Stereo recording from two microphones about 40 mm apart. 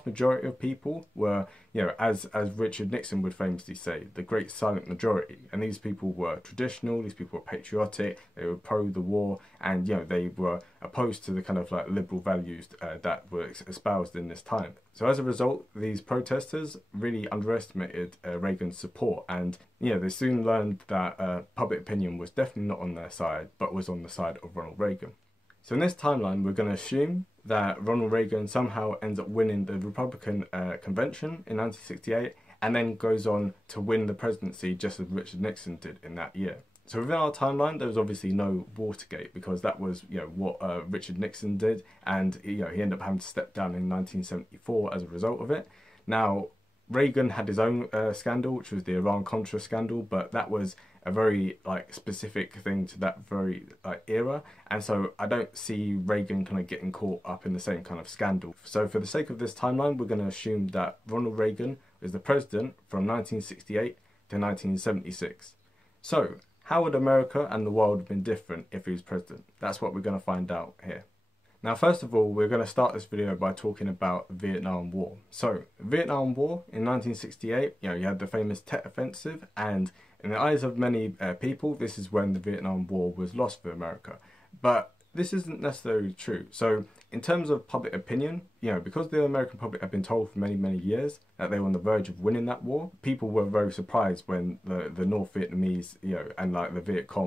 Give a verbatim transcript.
majority of people were, you know, as as Richard Nixon would famously say, the great silent majority. And these people were traditional, these people were patriotic, they were pro the war, and, you know, they were opposed to the kind of like liberal values uh, that were espoused in this time. So as a result, these protesters really underestimated uh, Reagan's support, and, you know, they soon learned that uh, public opinion was definitely not on their side, but was on the side of Ronald Reagan. So in this timeline, we're going to assume that Ronald Reagan somehow ends up winning the Republican uh, convention in nineteen sixty-eight, and then goes on to win the presidency just as Richard Nixon did in that year. So within our timeline, there was obviously no Watergate, because that was, you know, what uh, Richard Nixon did, and, you know, he ended up having to step down in nineteen seventy-four as a result of it. Now, Reagan had his own uh, scandal, which was the Iran-Contra scandal, but that was a very like specific thing to that very like era, and so I don't see Reagan kind of getting caught up in the same kind of scandal. So for the sake of this timeline, we're going to assume that Ronald Reagan is the president from nineteen sixty-eight to nineteen seventy-six. So how would America and the world have been different if he was president? That's what we're going to find out here. Now, first of all, we're going to start this video by talking about the Vietnam War. So, the Vietnam War in nineteen sixty-eight, you know, you had the famous Tet Offensive, and in the eyes of many uh, people, this is when the Vietnam War was lost for America. But this isn't necessarily true. So, in terms of public opinion, you know, because the American public have been told for many, many years that they were on the verge of winning that war, people were very surprised when the, the North Vietnamese, you know, and like the Viet Cong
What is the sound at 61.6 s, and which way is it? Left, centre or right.
Speech, left.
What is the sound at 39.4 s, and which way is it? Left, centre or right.
Speech, centre.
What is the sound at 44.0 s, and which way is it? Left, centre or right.
Speech, left.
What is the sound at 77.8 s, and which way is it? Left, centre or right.
Speech, centre.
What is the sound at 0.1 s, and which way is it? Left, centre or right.
Speech, centre.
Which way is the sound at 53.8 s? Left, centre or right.
Left.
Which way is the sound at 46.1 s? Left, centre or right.
Centre.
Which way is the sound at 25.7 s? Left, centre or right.
Left.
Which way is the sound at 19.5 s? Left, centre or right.
Left.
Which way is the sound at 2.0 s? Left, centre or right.
Left.